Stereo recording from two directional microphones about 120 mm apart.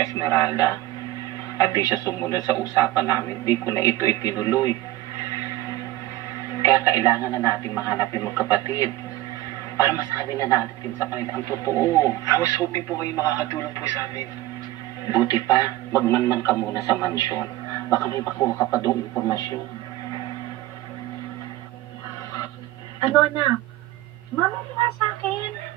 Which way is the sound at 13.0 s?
30° left (ahead or behind).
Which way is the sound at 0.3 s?
25° left (ahead or behind).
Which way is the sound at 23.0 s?
40° left (ahead or behind).